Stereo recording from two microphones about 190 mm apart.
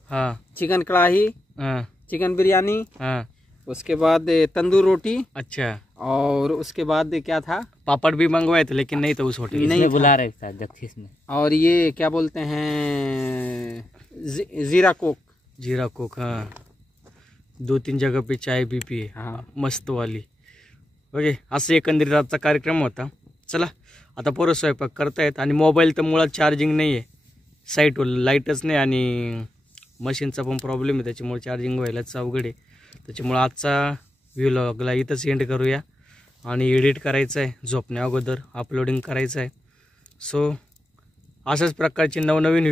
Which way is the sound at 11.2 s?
10° left (ahead or behind).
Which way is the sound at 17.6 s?
5° left (ahead or behind).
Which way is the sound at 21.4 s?
5° left (ahead or behind).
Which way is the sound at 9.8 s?
40° left (ahead or behind).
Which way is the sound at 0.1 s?
5° left (ahead or behind).